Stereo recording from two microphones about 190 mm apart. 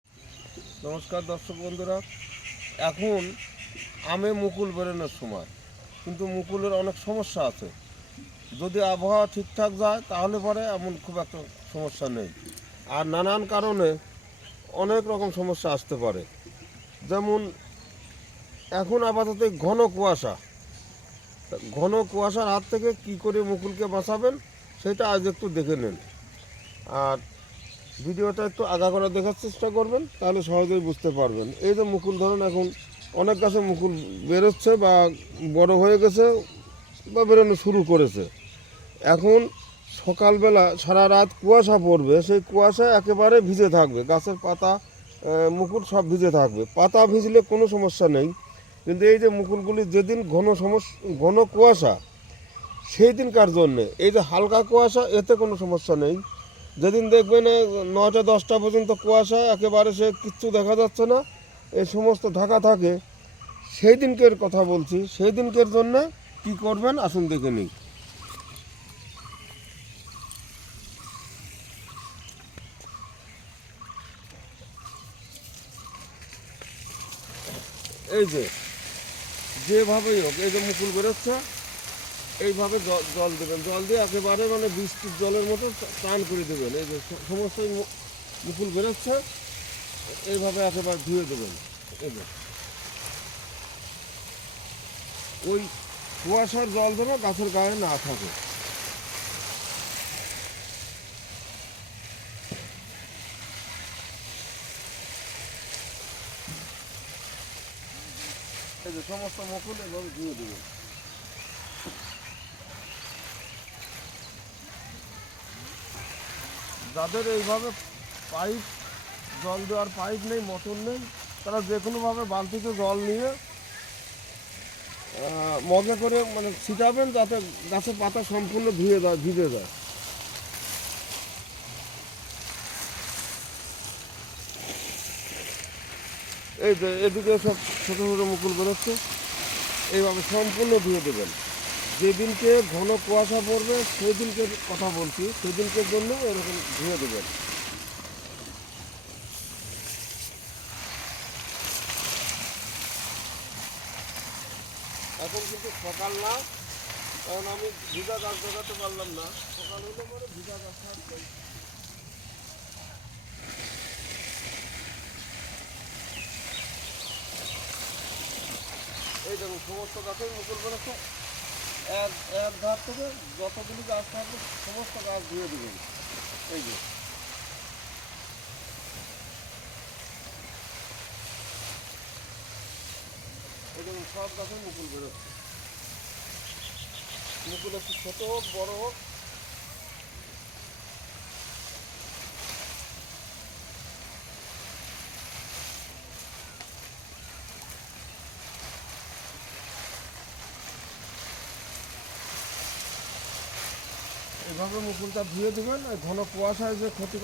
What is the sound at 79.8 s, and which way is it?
Speech, 50° left (ahead or behind).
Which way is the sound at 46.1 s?
40° right (ahead or behind).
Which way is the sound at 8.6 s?
10° right (ahead or behind).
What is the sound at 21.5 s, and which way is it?
Speech, 10° right (ahead or behind).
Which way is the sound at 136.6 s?
10° right (ahead or behind).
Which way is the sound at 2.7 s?
5° right (ahead or behind).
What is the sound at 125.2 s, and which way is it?
Speech, 40° left (ahead or behind).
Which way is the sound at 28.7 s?
20° right (ahead or behind).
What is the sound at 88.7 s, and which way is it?
Speech, 50° left (ahead or behind).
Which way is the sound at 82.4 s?
45° left (ahead or behind).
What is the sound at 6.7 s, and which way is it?
Speech, 5° right (ahead or behind).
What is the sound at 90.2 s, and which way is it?
Speech, 50° left (ahead or behind).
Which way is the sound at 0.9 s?
5° right (ahead or behind).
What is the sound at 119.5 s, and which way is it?
Speech, 5° left (ahead or behind).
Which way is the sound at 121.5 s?
5° left (ahead or behind).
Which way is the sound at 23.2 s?
10° right (ahead or behind).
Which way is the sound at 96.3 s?
55° left (ahead or behind).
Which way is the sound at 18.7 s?
10° right (ahead or behind).